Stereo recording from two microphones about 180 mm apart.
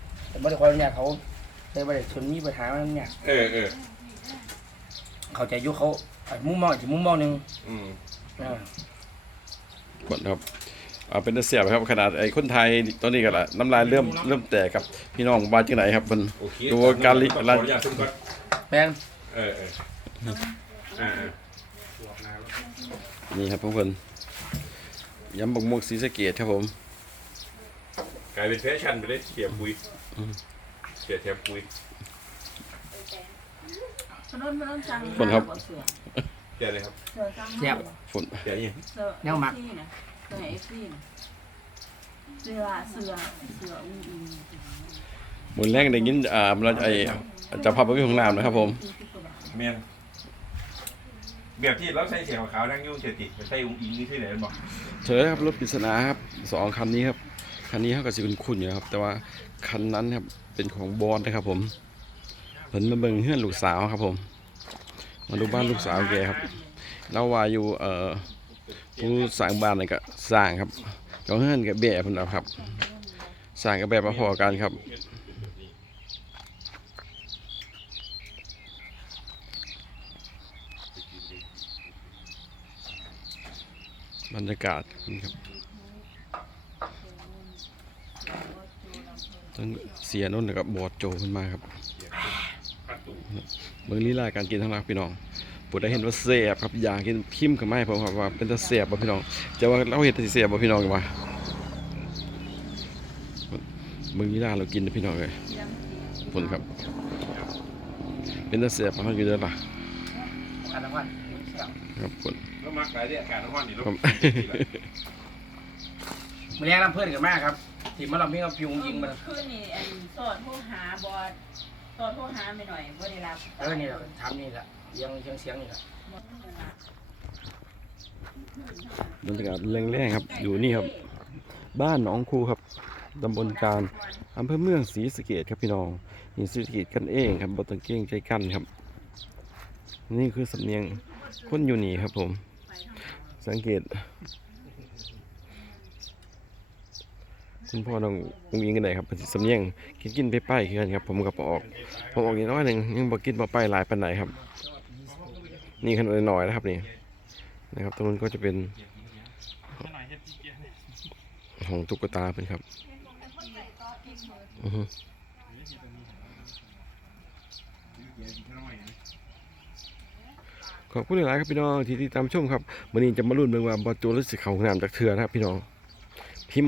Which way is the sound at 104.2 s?
Centre (ahead or behind).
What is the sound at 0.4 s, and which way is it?
Speech, 25° right (ahead or behind).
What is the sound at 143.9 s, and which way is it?
Speech, centre (ahead or behind).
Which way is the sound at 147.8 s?
5° right (ahead or behind).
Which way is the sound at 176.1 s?
Centre (ahead or behind).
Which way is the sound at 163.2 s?
30° right (ahead or behind).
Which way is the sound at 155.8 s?
5° right (ahead or behind).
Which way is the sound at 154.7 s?
65° right (ahead or behind).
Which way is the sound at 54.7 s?
Centre (ahead or behind).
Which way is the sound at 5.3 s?
5° right (ahead or behind).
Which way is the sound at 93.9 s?
5° right (ahead or behind).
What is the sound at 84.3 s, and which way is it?
Speech, centre (ahead or behind).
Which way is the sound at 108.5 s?
10° right (ahead or behind).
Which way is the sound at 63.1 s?
5° right (ahead or behind).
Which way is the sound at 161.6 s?
Centre (ahead or behind).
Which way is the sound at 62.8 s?
5° left (ahead or behind).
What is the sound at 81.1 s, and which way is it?
Bird, 75° right (ahead or behind).